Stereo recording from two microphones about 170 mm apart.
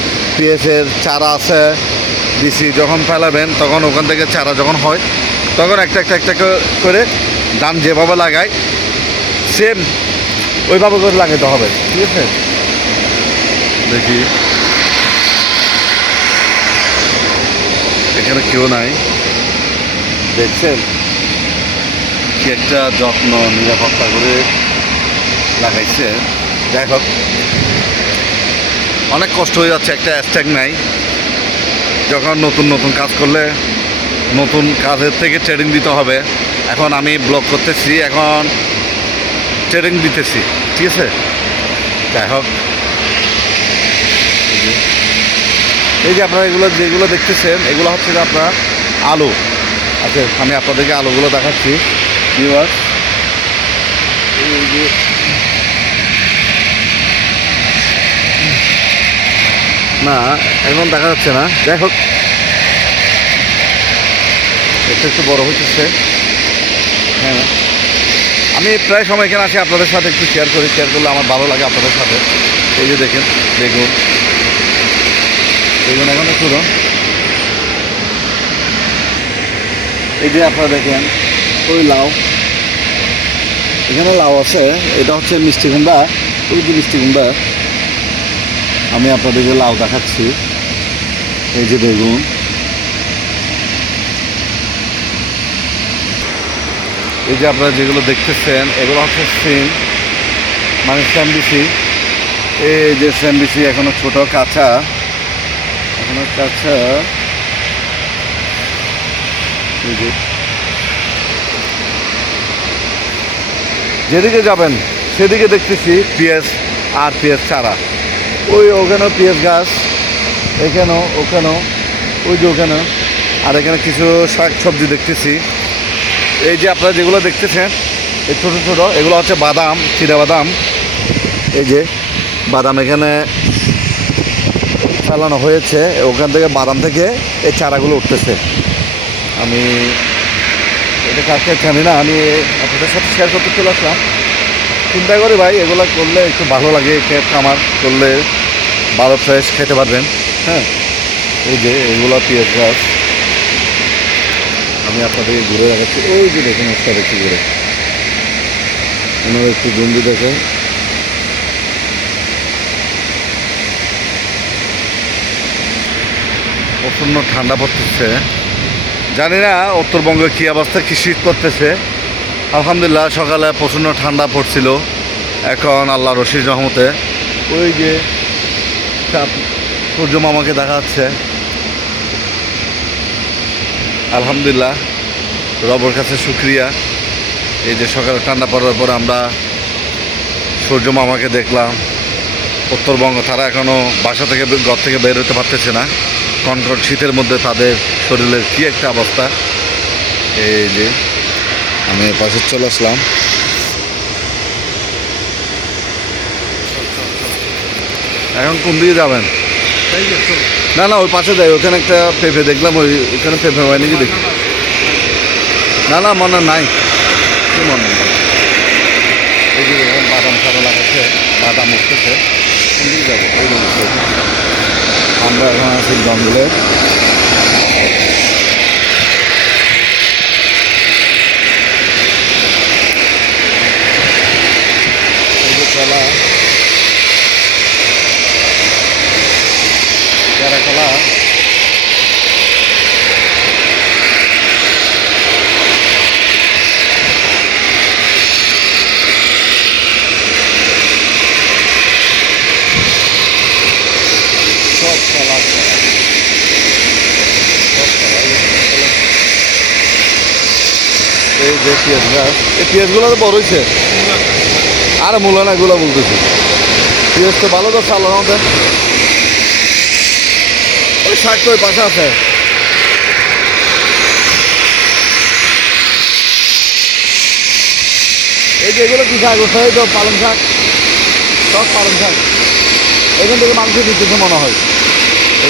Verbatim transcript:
পিএসের চারা আছে বিসি যখন ফেলাবেন তখন ওখান থেকে চারা যখন হয় তখন একটা একটা একটা করে ধান যেভাবে লাগায় সেম ওইভাবে করে লাগাতে হবে, ঠিক আছে। দেখি এখানে কেউ নাই, দেখছেন কি একটা যত্ন নিরাপত্তা করে লাগাইছে। যাই হোক অনেক কষ্ট হয়ে যাচ্ছে, একটা স্ট্যাক নাই। যখন নতুন নতুন কাজ করলে নতুন কাজের থেকে ট্রেনিং দিতে হবে। এখন আমি ব্লগ করতেছি, এখন ট্রেনিং দিতেছি, ঠিক আছে। যাই হোক এই যে আপনারা এগুলো যেগুলো দেখতেছেন এগুলো হচ্ছে যে আপনার আলু। আচ্ছা আমি আপনাদেরকে আলুগুলো দেখাচ্ছি ভিউয়ার্স। এই যে না এখন দেখা যাচ্ছে না, যাই হোক একটু একটু বড় হইতেছে। হ্যাঁ আমি প্রায় সময় এখানে আসি আপনাদের সাথে একটু শেয়ার করি, শেয়ার করলে আমার ভালো লাগে আপনাদের সাথে। এই যে দেখেন বেগুন, বেগুন এখন শুরু। এই যে আপনারা দেখেন ওই লাউ, এখানে লাউ আছে, এটা হচ্ছে মিষ্টি কুমড়া, ওই যে মিষ্টি কুমড়া। আমি আপনাদেরকে লাউ দেখাচ্ছি। এই যে বেগুন, এই যে আপনারা যেগুলো দেখতেছেন এগুলো হচ্ছে সিম, মানে স্যামবিসি। এই যে স্যামবিসি এখনো ছোট কাঁচা, এখনো কাঁচা। এই যে যেদিকে যাবেন সেদিকে দেখতেছি পেঁয়াজ আর পেঁয়াজ চারা। ওই ওখানেও পেঁয়াজ গাছ, এখানেও ওখানেও, ওই যে ওখানে, আর এখানে কিছু শাক সবজি দেখতেছি। এই যে আপনারা যেগুলো দেখতেছেন এই ছোটো ছোটো এগুলো হচ্ছে বাদাম, চিনা বাদাম। এই যে বাদাম এখানে চালানো হয়েছে, ওখান থেকে বাদাম থেকে এই চারাগুলো উঠতেছে। আমি এটা কাজটা জানি না, আমি আপনাদের সাথে শেয়ার করতে চলে আসলাম। চিন্তা করি ভাই এগুলো করলে একটু ভালো লাগে, ক্ষেত খামার করলে ভালো ফ্রেশ খেতে পারবেন। হ্যাঁ এই যে এগুলো পেঁয়াজ গাছ, আমি আপনাদেরকে ঘুরে দেখাচ্ছি। ওই যে দেখুন একটা দেখছি ঘুরে, ওনার একটু জমি দেখে। প্রচণ্ড ঠান্ডা পড়তেছে, জানি না উত্তরবঙ্গে কী অবস্থা, কী শীত করতেছে। আলহামদুলিল্লাহ সকালে প্রচণ্ড ঠান্ডা পড়ছিল, এখন আল্লাহ রশিদ রহমতে ওই যে সূর্য মামাকে দেখা যাচ্ছে। আলহামদুলিল্লাহ রবের কাছে শুকরিয়া। এই যে সকালে ঠান্ডা পড়ার পরে আমরা সূর্য মামাকে দেখলাম। উত্তরবঙ্গ তারা এখনও বাসা থেকে ঘর থেকে বের হতে পারতেছে না, কনকন শীতের মধ্যে তাদের শরীরের কী একটা অবস্থা। এই যে আমি পাশে চলে আসলাম। এখন কোন দিকে যাবেন? না না ওই পাশে যাই, ওখানে একটা পেঁপে দেখলাম, ওই ওখানে পেঁপে হয় নাকি দেখি। না না মনে নাই, কি মনে নেই। এই যে বাদাম সারা লাগাচ্ছে, বাদাম উঠতেছে, কোন দিকে যাবো? আমরা এখন আছি জঙ্গলে। কলা, পেয়ারা কলা, সব কলা, সব কলা। এই যে পেঁয়াজ গাছ, এই পেঁয়াজগুলো তো বড় হয়েছে। আর মূল্য না এগুলো বলতেছি, পেঁয়াজ তো ভালো তো চালানো আমাদের। ওই শাক তো ওই পাশে আছে। এই যে এগুলো কি শাক উঠছে? এই তো পালং শাক, সব পালং শাক। এখান থেকে মাংস দিতেছে মনে হয়।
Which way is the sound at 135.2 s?
25° right (ahead or behind).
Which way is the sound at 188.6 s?
15° right (ahead or behind).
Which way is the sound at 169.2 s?
Centre (ahead or behind).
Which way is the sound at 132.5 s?
20° right (ahead or behind).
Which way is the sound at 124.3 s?
25° right (ahead or behind).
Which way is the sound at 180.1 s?
20° right (ahead or behind).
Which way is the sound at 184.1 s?
5° right (ahead or behind).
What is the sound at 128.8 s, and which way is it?
Speech, 5° right (ahead or behind).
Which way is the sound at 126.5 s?
10° right (ahead or behind).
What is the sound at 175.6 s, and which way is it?
Speech, 10° left (ahead or behind).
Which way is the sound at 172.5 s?
5° right (ahead or behind).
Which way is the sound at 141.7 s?
5° right (ahead or behind).